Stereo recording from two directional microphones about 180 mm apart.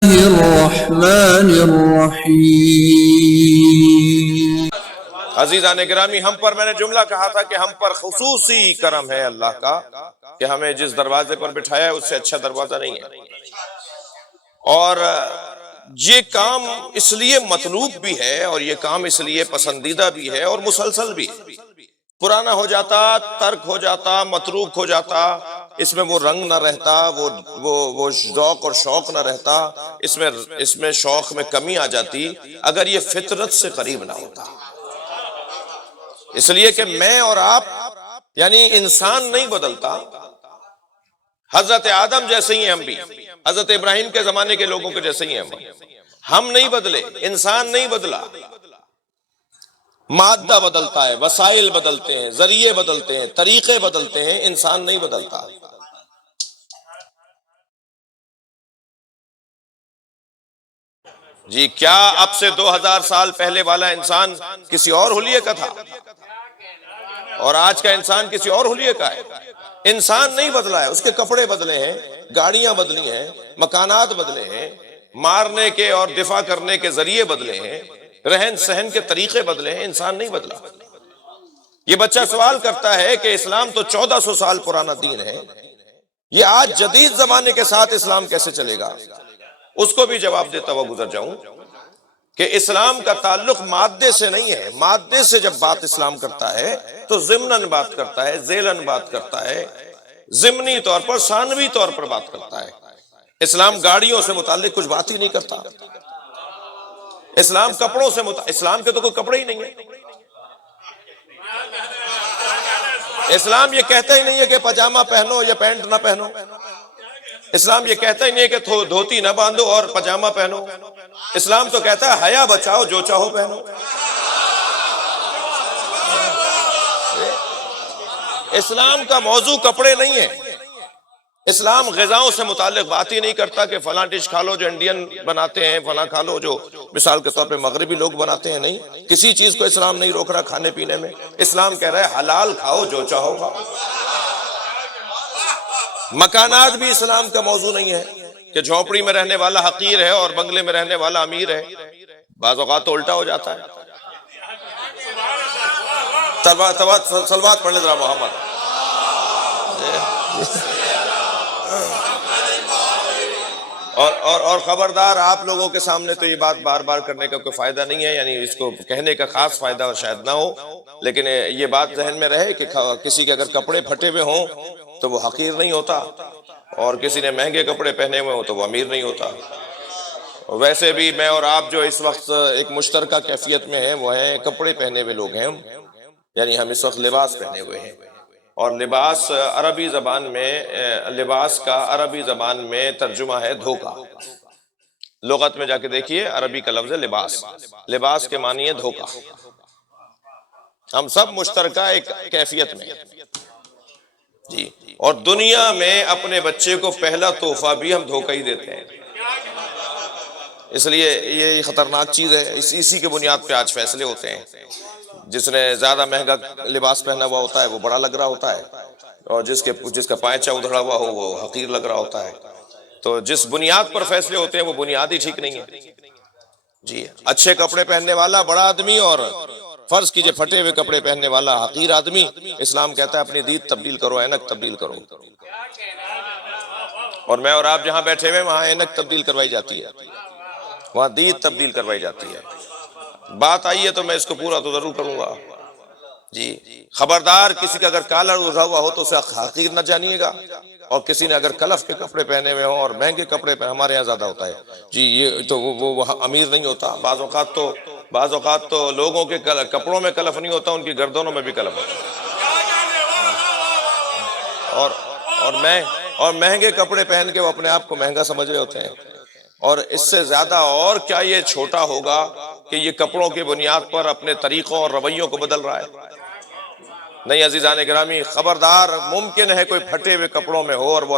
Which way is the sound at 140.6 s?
15° right (ahead or behind).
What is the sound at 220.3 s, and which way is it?
A man's voice, centre (ahead or behind).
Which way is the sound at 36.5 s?
10° right (ahead or behind).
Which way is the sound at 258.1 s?
5° right (ahead or behind).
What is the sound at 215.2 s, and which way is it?
A man's voice, 10° left (ahead or behind).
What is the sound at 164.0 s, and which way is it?
A man's voice, centre (ahead or behind).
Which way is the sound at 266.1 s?
10° right (ahead or behind).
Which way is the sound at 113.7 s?
10° right (ahead or behind).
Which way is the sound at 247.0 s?
Centre (ahead or behind).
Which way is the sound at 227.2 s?
5° right (ahead or behind).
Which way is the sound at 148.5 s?
Centre (ahead or behind).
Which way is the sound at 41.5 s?
Centre (ahead or behind).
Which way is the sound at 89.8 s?
10° right (ahead or behind).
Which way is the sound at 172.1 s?
20° right (ahead or behind).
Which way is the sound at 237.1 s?
10° right (ahead or behind).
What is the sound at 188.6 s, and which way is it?
A man's voice, 5° right (ahead or behind).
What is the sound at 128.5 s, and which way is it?
A man's voice, 35° left (ahead or behind).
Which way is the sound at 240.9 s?
20° right (ahead or behind).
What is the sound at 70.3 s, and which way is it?
Speech, 10° right (ahead or behind).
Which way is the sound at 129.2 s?
5° left (ahead or behind).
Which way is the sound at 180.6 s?
10° left (ahead or behind).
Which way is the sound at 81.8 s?
10° left (ahead or behind).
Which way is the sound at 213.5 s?
Centre (ahead or behind).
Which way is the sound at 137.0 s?
15° right (ahead or behind).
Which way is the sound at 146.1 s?
5° right (ahead or behind).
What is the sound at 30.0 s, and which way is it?
A man's voice, centre (ahead or behind).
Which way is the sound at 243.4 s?
5° right (ahead or behind).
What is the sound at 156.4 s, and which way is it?
A man's voice, 15° right (ahead or behind).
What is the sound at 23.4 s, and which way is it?
A man's voice, 10° left (ahead or behind).